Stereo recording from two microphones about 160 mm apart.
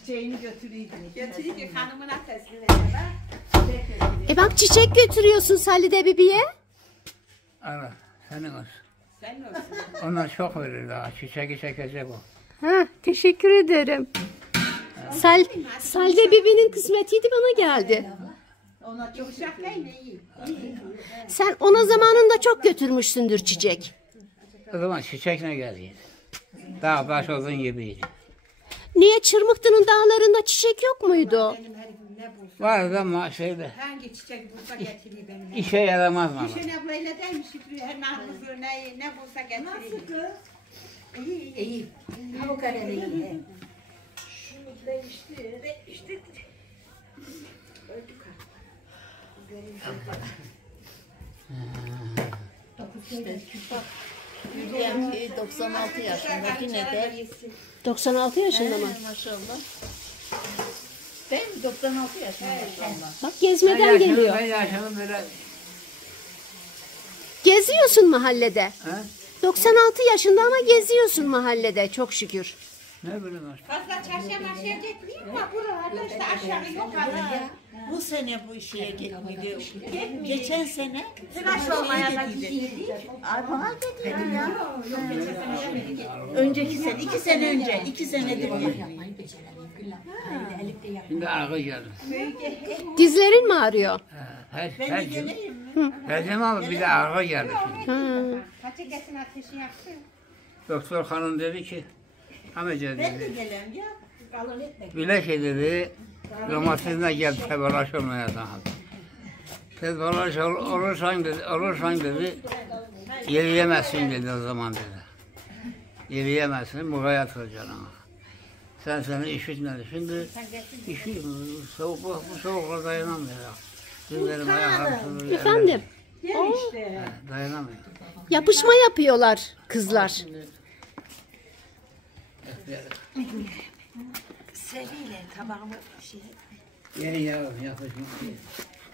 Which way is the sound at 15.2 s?
30° left (ahead or behind).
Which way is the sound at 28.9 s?
30° left (ahead or behind).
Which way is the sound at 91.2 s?
5° right (ahead or behind).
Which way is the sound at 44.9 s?
60° left (ahead or behind).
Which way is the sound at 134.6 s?
Centre (ahead or behind).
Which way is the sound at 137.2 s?
55° right (ahead or behind).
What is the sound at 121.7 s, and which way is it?
Speech, 5° right (ahead or behind).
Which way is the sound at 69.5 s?
25° left (ahead or behind).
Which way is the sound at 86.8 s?
60° left (ahead or behind).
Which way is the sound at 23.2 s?
30° left (ahead or behind).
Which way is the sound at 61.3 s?
55° left (ahead or behind).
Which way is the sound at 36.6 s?
90° left.